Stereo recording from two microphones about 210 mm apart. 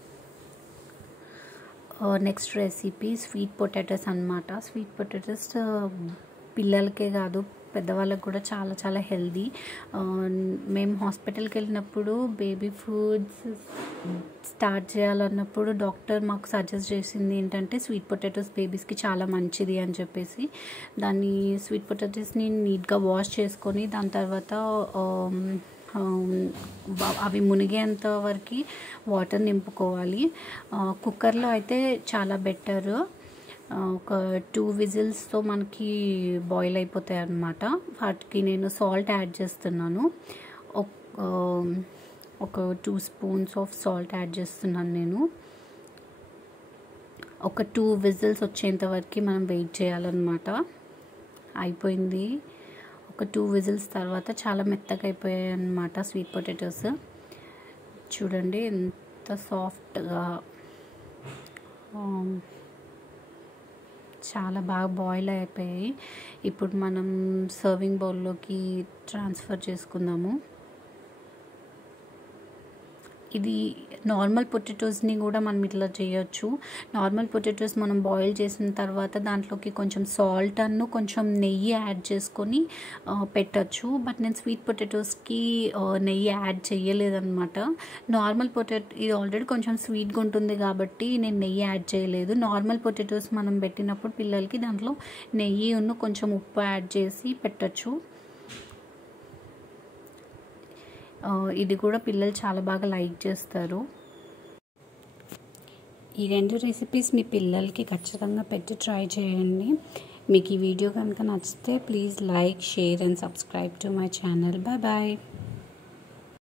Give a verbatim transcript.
Next recipe sweet potatoes అన్నమాట. Sweet potatoes పిల్లలకే కాదు పెద్దవాళ్ళకి కూడా చాలా చాలా హెల్దీ. మేము హాస్పిటల్కి వెళ్ళినప్పుడు బేబీ ఫుడ్స్ స్టార్ట్ చేయాలన్నప్పుడు డాక్టర్ మాకు సజెస్ట్ చేసింది ఏంటంటే స్వీట్ పొటాటోస్ బేబీస్కి చాలా మంచిది అని చెప్పేసి, దాన్ని స్వీట్ పొటాటోస్ని నీట్గా వాష్ చేసుకొని దాని తర్వాత అవి మునిగేంత వరకు వాటర్ నింపుకోవాలి. కుక్కర్లో అయితే చాలా బెటర్. ఒక టూ విజిల్స్తో మనకి బాయిల్ అయిపోతాయి అన్నమాట. వాటికి నేను సాల్ట్ యాడ్ చేస్తున్నాను. ఒక two spoons of salt add చేస్తున్నాను నేను. ఒక టూ విజిల్స్ వచ్చేంత వరకు మనం వెయిట్ చేయాలన్నమాట. అయిపోయింది. ఒక టూ విజిల్స్ తర్వాత చాలా మెత్తగా అయిపోయాయి అన్నమాట స్వీట్ పొటాటోస్. చూడండి ఎంత సాఫ్ట్గా, చాలా బాగా బాయిల్ అయిపోయాయి. ఇప్పుడు మనం సర్వింగ్ బౌల్లోకి ట్రాన్స్ఫర్ చేసుకుందాము. ఇది నార్మల్ పొటాటోస్ని కూడా మనం ఇట్లా చేయొచ్చు. నార్మల్ పొటాటోస్ మనం బాయిల్ చేసిన తర్వాత దాంట్లోకి కొంచెం సాల్ట్ అన్ను కొంచెం నెయ్యి యాడ్ చేసుకొని పెట్టచ్చు. బట్ నేను స్వీట్ పొటాటోస్కి నెయ్యి యాడ్ చేయలేదన్నమాట. నార్మల్ పొటాటో ఇది ఆల్రెడీ కొంచెం స్వీట్గా ఉంటుంది కాబట్టి నేను నెయ్యి యాడ్ చేయలేదు. నార్మల్ పొటాటోస్ మనం పెట్టినప్పుడు పిల్లలకి దాంట్లో నెయ్యి ఉన్న కొంచెం ఉప్పు యాడ్ చేసి పెట్టచ్చు. ఇది కూడా పిల్లలు చాలా బాగా లైక్ చేస్తారు. ఈ రెండు రెసిపీస్ మీ పిల్లలకి ఖచ్చితంగా పెట్టి ట్రై చేయండి. మీకు ఈ వీడియో కనుక నచ్చితే please like, share and subscribe to my channel. Bye bye.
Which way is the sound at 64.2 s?
5° left (ahead or behind).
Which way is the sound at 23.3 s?
5° left (ahead or behind).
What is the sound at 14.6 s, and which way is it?
Speech, 5° left (ahead or behind).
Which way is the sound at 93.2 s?
10° left (ahead or behind).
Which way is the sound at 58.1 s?
5° left (ahead or behind).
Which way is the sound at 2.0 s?
10° left (ahead or behind).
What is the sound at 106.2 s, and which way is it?
A woman's voice, 25° left (ahead or behind).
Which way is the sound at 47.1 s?
10° left (ahead or behind).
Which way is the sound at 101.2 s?
10° left (ahead or behind).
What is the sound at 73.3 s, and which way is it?
A woman's voice, 5° left (ahead or behind).